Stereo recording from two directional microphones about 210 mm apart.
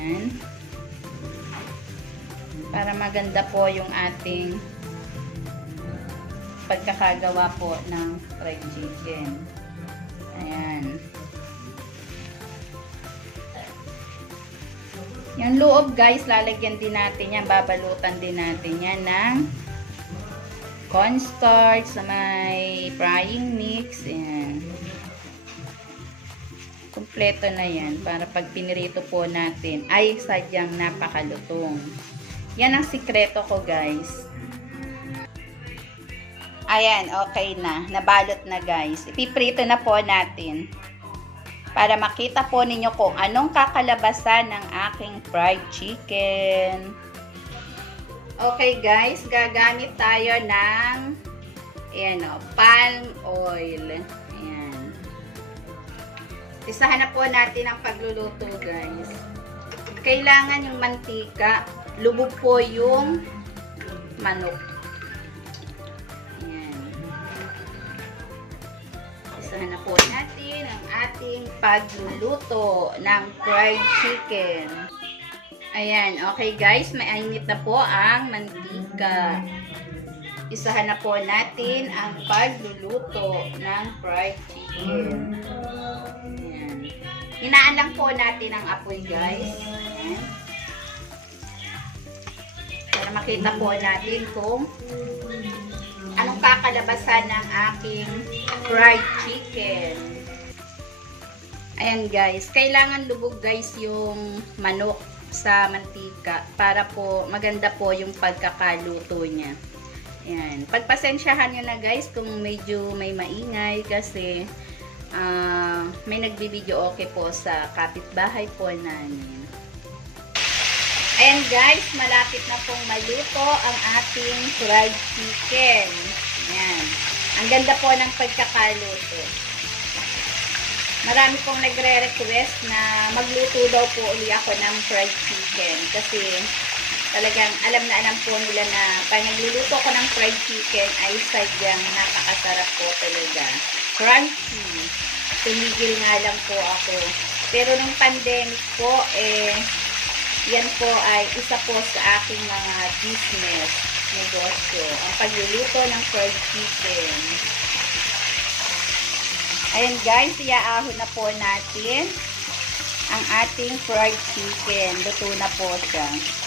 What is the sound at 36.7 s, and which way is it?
A woman's voice, centre (ahead or behind).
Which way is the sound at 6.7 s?
50° right (ahead or behind).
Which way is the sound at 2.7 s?
50° right (ahead or behind).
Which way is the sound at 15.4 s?
50° right (ahead or behind).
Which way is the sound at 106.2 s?
50° right (ahead or behind).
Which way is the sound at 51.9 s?
45° right (ahead or behind).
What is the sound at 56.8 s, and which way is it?
A woman's voice, 55° right (ahead or behind).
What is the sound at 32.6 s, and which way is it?
A woman's voice, 50° right (ahead or behind).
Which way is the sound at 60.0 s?
50° right (ahead or behind).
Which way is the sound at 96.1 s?
55° right (ahead or behind).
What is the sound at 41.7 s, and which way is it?
A woman's voice, centre (ahead or behind).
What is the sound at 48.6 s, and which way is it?
A woman's voice, 45° right (ahead or behind).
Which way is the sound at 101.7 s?
45° right (ahead or behind).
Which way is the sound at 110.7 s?
50° right (ahead or behind).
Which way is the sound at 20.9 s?
45° right (ahead or behind).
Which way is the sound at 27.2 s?
50° right (ahead or behind).